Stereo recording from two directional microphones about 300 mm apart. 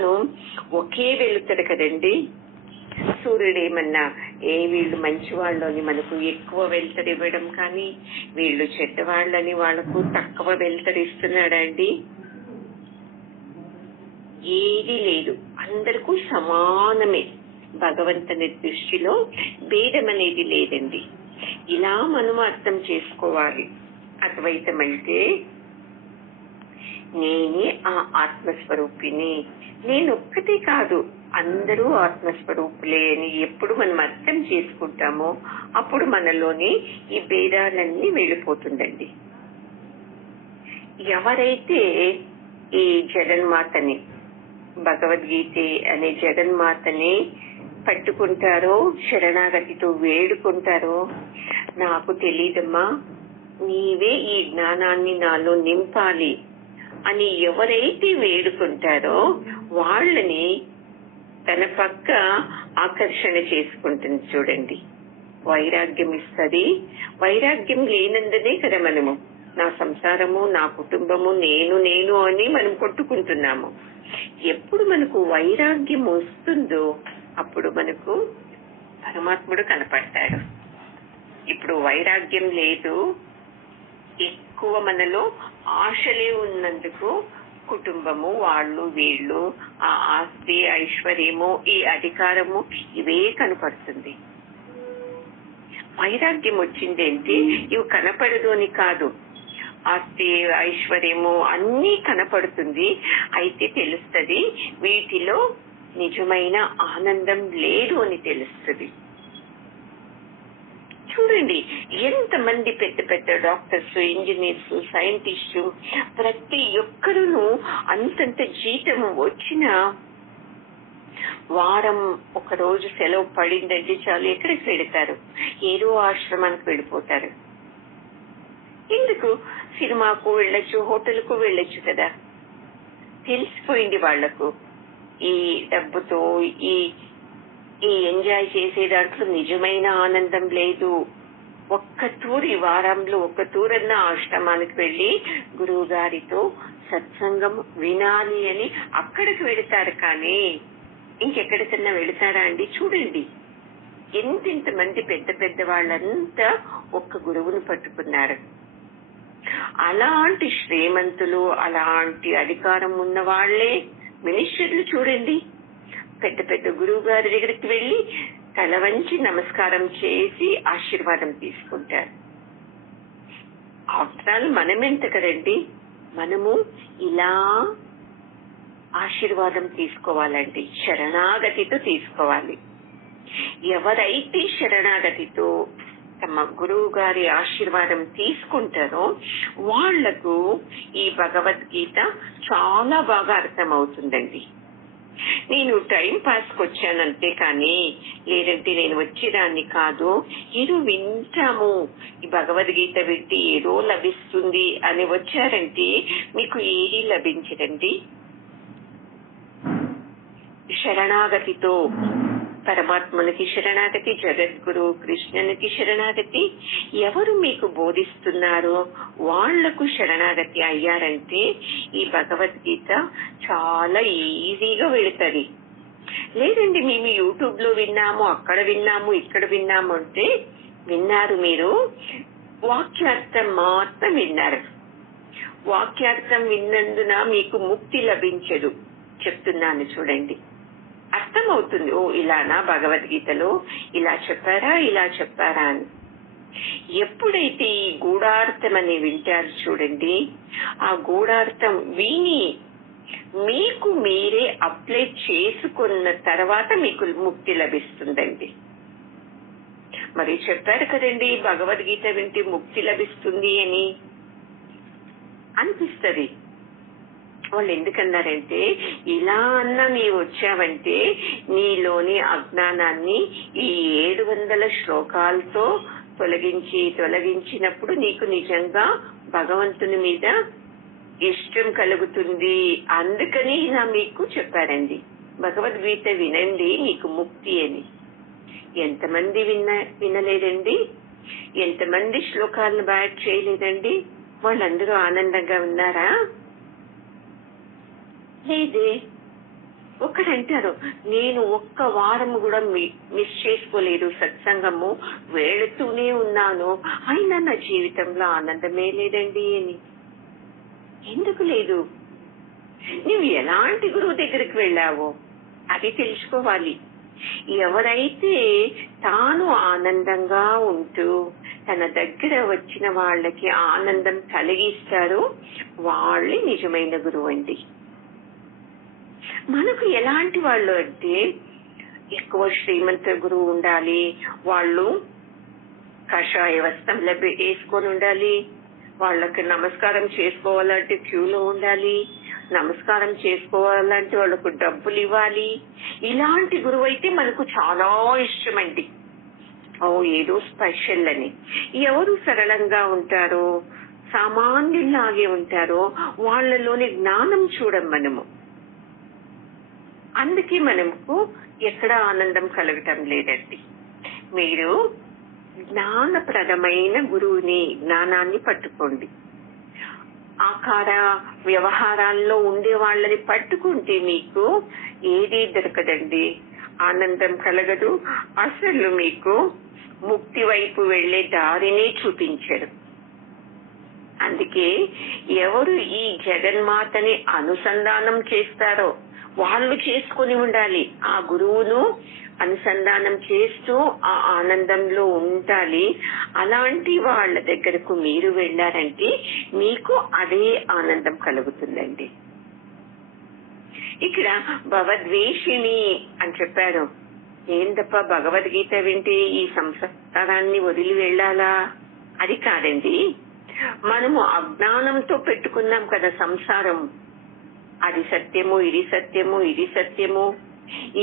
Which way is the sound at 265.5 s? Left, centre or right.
Right.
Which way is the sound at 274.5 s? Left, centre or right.
Right.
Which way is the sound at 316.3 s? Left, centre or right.
Right.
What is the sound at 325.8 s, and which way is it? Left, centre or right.
A woman's voice, right.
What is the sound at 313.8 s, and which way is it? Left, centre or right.
A woman's voice, right.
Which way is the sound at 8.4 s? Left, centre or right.
Right.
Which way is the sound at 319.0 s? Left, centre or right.
Right.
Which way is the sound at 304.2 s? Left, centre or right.
Right.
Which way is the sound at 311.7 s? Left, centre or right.
Right.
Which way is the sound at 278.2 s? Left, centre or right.
Right.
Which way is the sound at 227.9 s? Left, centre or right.
Right.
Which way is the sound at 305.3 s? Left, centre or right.
Right.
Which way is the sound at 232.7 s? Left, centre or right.
Right.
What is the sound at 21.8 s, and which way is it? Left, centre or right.
A man's voice, right.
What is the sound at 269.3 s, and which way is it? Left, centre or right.
Speech, right.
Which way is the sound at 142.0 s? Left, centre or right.
Right.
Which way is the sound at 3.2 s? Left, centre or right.
Centre.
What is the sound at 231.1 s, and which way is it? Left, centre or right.
A woman's voice, right.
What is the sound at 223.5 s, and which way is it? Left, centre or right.
A woman's voice, right.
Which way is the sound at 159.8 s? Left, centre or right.
Right.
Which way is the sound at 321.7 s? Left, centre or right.
Right.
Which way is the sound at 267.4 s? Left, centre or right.
Right.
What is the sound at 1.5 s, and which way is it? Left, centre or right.
A man's voice, right.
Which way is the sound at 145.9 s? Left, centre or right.
Right.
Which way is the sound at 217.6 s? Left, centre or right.
Right.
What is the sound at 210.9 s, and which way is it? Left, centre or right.
A woman's voice, right.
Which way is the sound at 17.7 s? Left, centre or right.
Right.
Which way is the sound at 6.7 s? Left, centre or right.
Right.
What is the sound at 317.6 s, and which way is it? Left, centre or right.
A woman's voice, right.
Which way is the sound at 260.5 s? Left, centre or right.
Right.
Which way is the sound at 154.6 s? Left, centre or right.
Right.